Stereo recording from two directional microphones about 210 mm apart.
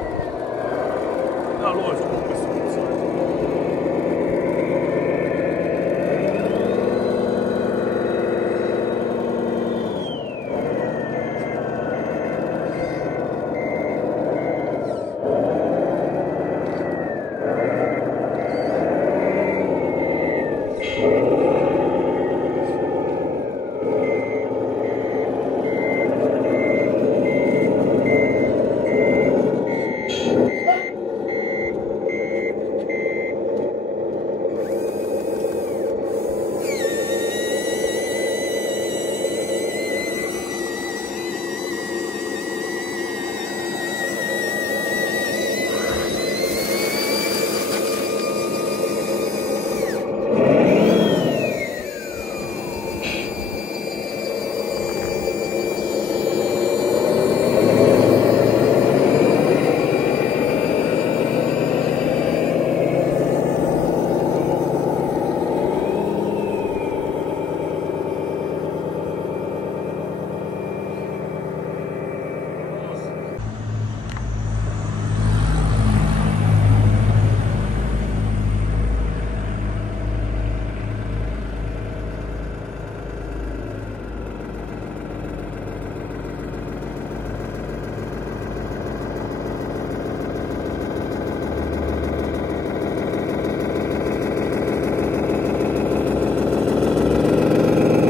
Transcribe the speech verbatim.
Ah, lo so questo funziona.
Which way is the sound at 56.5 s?
Centre (ahead or behind).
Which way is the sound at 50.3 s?
35° right (ahead or behind).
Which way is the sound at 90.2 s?
15° left (ahead or behind).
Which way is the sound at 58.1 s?
Centre (ahead or behind).